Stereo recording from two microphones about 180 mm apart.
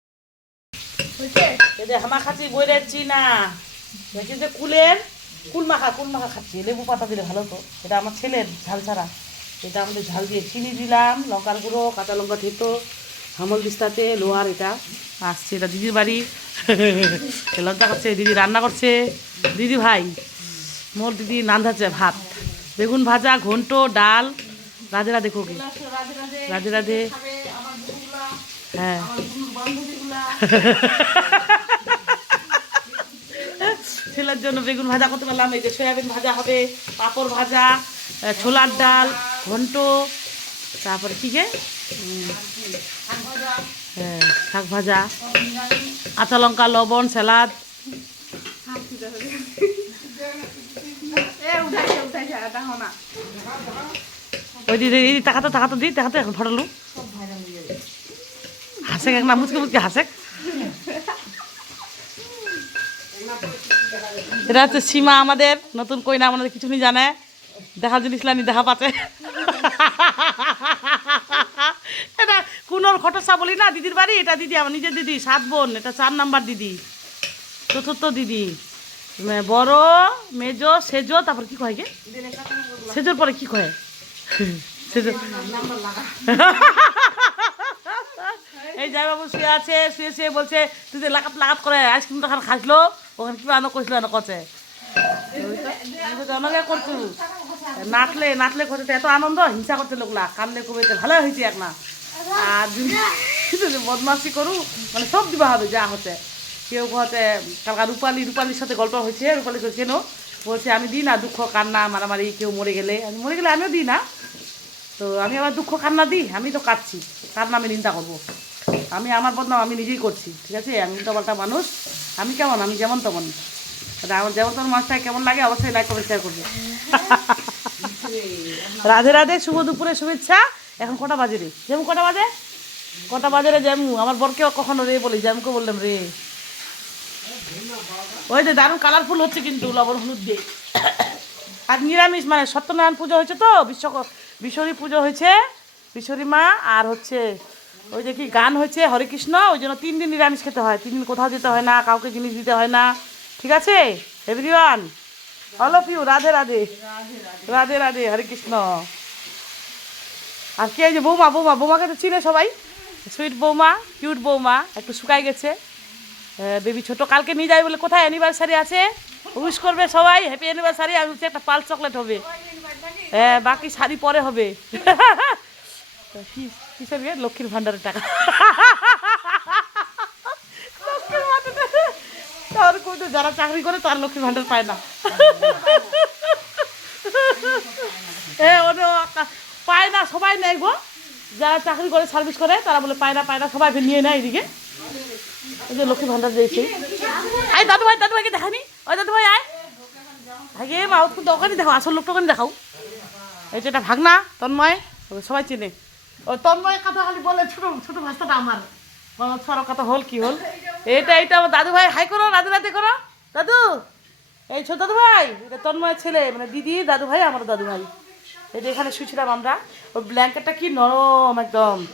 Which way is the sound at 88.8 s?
15° left (ahead or behind).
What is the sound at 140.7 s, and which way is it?
Cough, 25° left (ahead or behind).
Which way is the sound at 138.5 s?
25° left (ahead or behind).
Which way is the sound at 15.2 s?
20° left (ahead or behind).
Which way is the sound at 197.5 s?
Centre (ahead or behind).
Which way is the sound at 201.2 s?
25° left (ahead or behind).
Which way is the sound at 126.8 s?
5° left (ahead or behind).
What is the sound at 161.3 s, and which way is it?
Speech, 10° right (ahead or behind).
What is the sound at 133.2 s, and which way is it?
Speech, 5° right (ahead or behind).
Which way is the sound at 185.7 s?
10° right (ahead or behind).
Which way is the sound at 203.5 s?
5° right (ahead or behind).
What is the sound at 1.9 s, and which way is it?
Speech, 20° left (ahead or behind).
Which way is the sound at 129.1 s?
Centre (ahead or behind).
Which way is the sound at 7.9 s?
15° left (ahead or behind).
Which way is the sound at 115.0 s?
15° right (ahead or behind).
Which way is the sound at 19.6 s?
5° left (ahead or behind).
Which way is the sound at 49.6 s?
15° left (ahead or behind).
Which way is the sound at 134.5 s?
15° left (ahead or behind).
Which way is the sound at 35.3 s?
30° left (ahead or behind).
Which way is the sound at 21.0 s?
10° left (ahead or behind).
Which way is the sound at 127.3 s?
5° right (ahead or behind).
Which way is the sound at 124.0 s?
10° right (ahead or behind).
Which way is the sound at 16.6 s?
Centre (ahead or behind).